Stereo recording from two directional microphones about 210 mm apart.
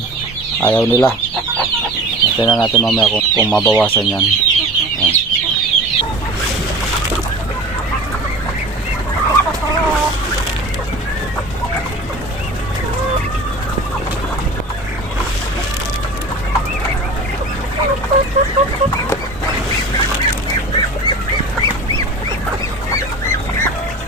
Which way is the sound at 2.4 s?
20° left (ahead or behind).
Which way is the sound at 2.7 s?
Centre (ahead or behind).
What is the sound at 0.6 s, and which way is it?
Chicken, 10° left (ahead or behind).